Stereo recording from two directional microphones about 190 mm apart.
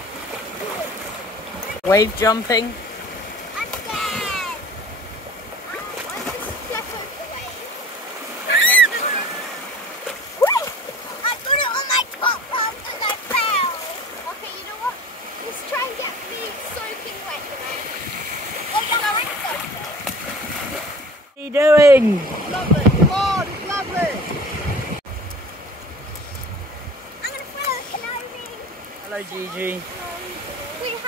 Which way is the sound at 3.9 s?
Centre (ahead or behind).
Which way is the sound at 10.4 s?
15° left (ahead or behind).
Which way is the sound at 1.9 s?
15° left (ahead or behind).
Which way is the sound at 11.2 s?
25° left (ahead or behind).